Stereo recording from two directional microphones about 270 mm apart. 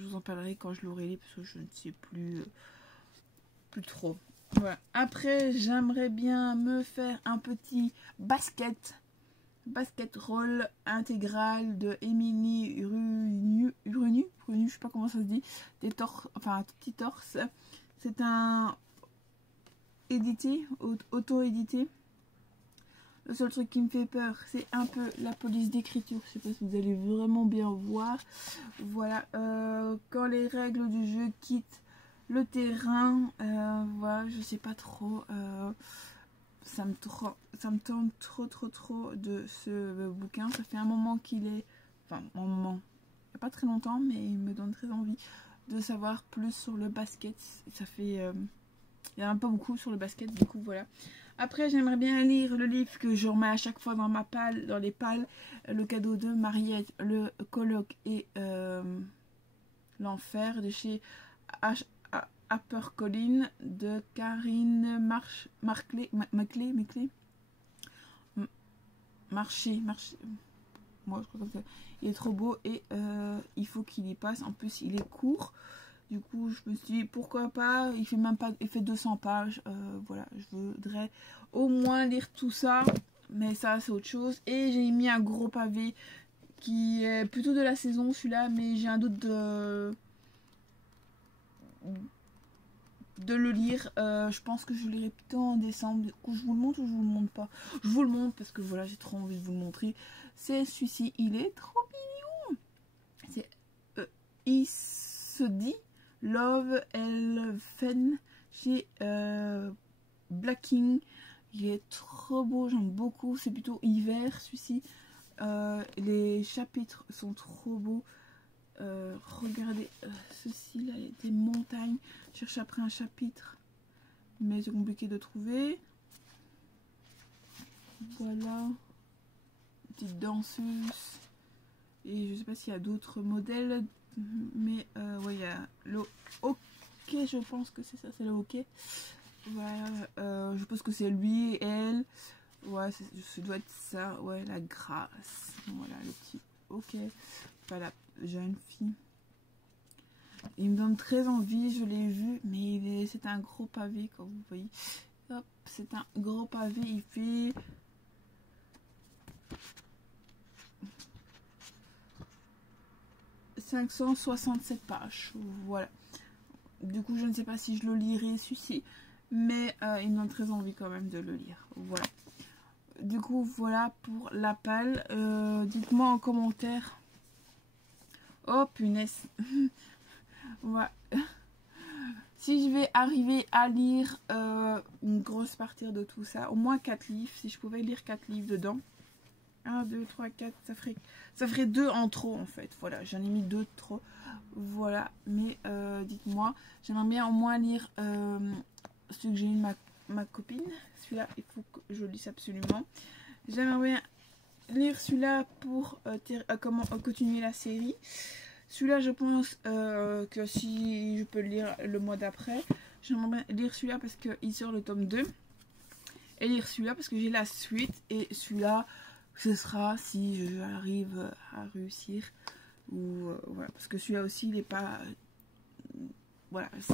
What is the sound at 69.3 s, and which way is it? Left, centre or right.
Speech, centre.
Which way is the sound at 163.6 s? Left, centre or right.
Centre.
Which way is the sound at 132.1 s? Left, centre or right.
Centre.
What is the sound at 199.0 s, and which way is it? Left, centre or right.
Speech, centre.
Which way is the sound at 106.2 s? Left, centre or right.
Centre.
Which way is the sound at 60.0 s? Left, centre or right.
Centre.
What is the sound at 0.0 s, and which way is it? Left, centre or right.
Speech, centre.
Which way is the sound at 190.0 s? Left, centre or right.
Centre.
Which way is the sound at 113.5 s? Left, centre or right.
Centre.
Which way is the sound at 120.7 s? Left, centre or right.
Centre.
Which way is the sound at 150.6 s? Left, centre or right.
Centre.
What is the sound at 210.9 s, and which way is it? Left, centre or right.
Speech, left.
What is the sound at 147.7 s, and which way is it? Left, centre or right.
Speech, centre.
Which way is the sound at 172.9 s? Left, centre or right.
Centre.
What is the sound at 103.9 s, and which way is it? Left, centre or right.
Hiccup, centre.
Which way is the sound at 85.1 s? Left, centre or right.
Centre.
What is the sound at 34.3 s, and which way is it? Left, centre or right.
Speech, centre.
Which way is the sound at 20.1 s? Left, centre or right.
Centre.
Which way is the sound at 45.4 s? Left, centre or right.
Centre.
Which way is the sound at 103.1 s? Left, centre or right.
Centre.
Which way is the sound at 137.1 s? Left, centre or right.
Centre.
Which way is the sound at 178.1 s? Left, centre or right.
Centre.